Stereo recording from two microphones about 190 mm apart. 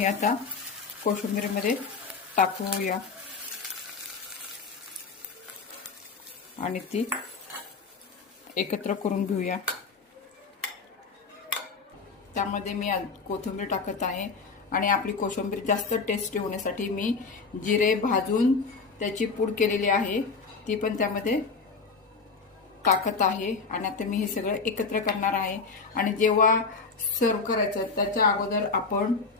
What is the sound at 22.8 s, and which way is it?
A woman's voice, 40° left (ahead or behind).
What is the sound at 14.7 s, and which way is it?
A woman's voice, 45° left (ahead or behind).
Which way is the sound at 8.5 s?
40° left (ahead or behind).